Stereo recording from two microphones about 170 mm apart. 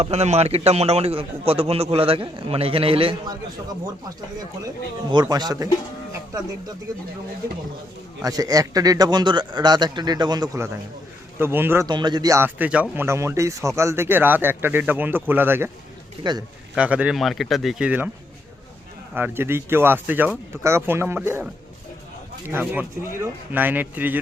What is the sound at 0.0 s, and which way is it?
A man's voice, 40° right (ahead or behind).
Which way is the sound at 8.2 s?
20° right (ahead or behind).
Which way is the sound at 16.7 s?
5° right (ahead or behind).